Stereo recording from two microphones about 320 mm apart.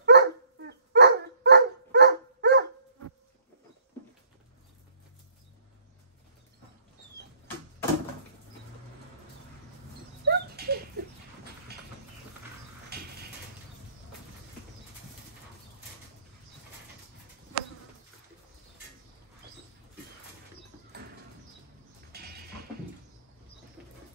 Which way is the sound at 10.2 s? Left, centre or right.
Right.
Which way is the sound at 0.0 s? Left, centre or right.
Right.